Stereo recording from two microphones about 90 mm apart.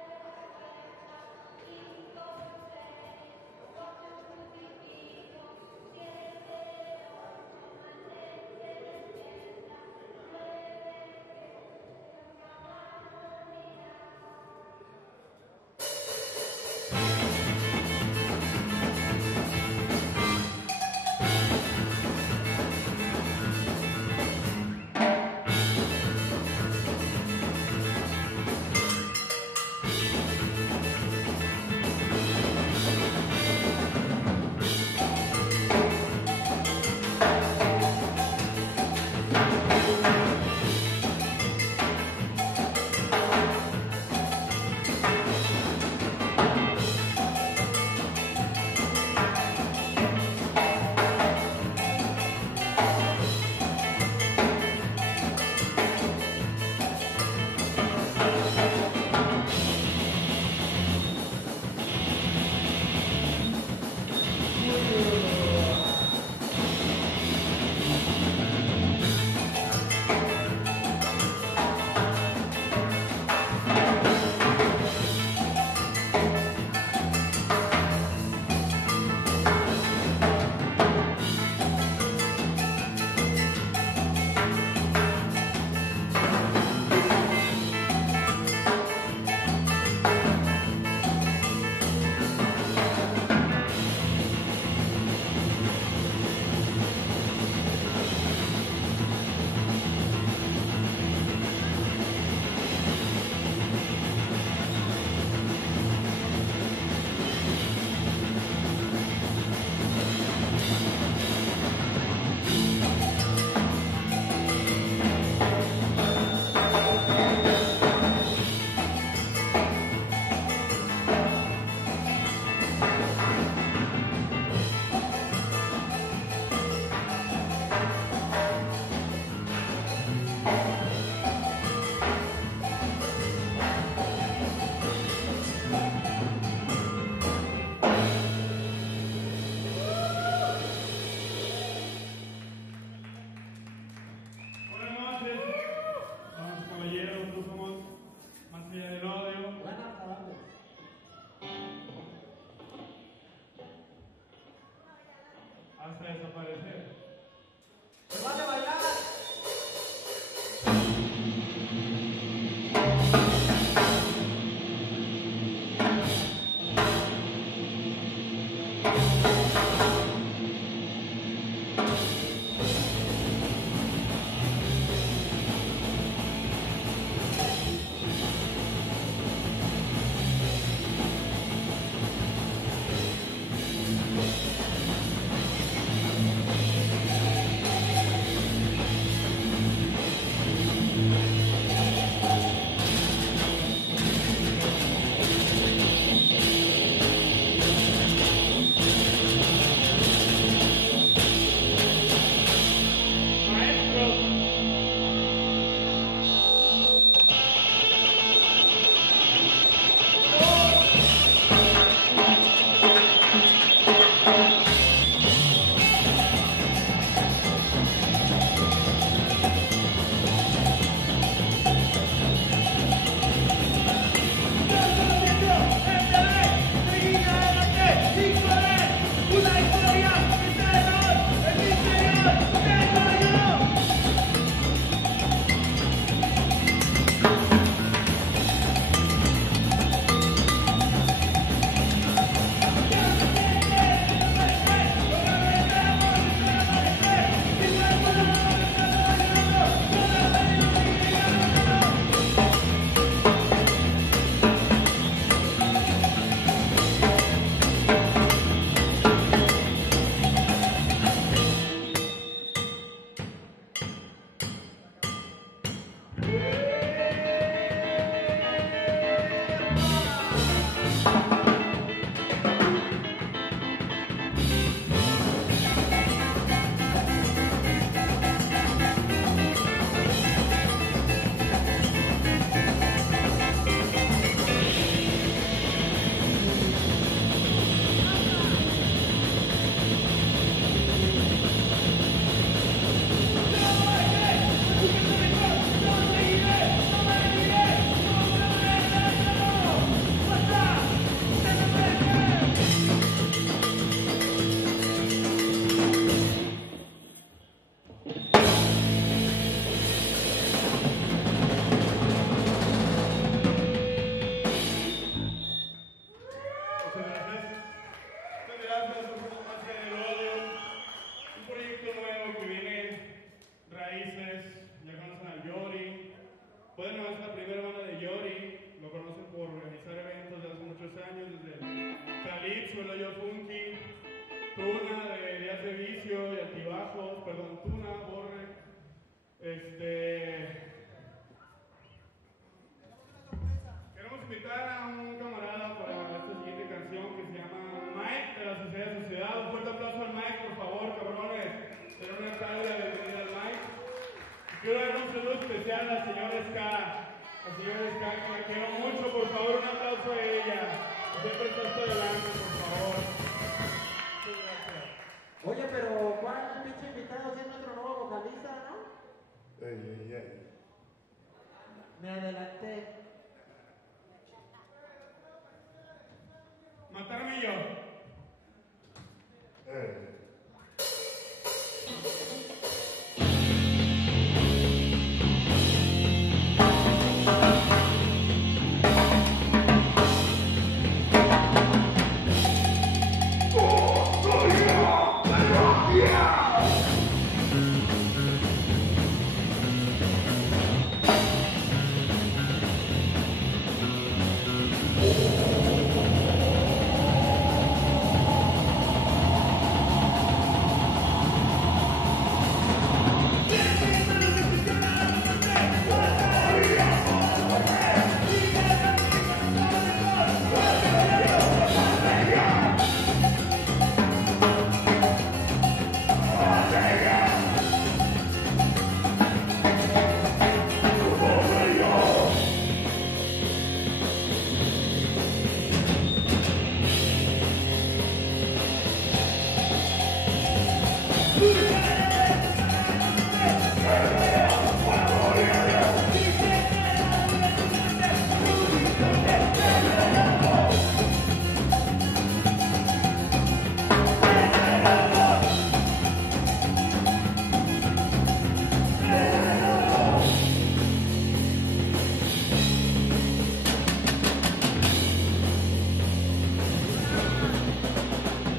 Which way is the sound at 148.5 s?
20° right (ahead or behind).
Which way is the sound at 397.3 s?
25° left (ahead or behind).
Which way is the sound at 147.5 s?
20° left (ahead or behind).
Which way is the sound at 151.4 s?
20° right (ahead or behind).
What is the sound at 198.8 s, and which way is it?
Music, 20° right (ahead or behind).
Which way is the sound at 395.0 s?
20° right (ahead or behind).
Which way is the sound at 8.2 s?
20° right (ahead or behind).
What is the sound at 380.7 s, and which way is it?
Music, 20° left (ahead or behind).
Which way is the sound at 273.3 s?
20° right (ahead or behind).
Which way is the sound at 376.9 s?
20° left (ahead or behind).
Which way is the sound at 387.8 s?
20° right (ahead or behind).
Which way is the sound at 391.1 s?
15° left (ahead or behind).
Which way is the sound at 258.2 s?
20° right (ahead or behind).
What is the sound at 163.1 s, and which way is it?
Music, 20° right (ahead or behind).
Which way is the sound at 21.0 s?
20° right (ahead or behind).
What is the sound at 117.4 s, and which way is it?
Music, 20° left (ahead or behind).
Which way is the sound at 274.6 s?
20° left (ahead or behind).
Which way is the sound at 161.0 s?
20° right (ahead or behind).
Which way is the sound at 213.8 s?
25° right (ahead or behind).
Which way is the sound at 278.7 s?
20° right (ahead or behind).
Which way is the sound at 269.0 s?
25° right (ahead or behind).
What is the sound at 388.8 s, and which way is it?
Music, 20° left (ahead or behind).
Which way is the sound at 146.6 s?
20° left (ahead or behind).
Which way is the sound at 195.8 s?
25° right (ahead or behind).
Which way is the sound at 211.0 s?
25° right (ahead or behind).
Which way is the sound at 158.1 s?
20° right (ahead or behind).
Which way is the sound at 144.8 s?
20° left (ahead or behind).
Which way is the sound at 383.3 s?
15° right (ahead or behind).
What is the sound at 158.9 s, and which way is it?
Music, 20° right (ahead or behind).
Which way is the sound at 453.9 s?
25° left (ahead or behind).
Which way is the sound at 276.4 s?
20° right (ahead or behind).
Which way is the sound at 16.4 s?
20° right (ahead or behind).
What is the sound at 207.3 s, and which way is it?
Music, 20° right (ahead or behind).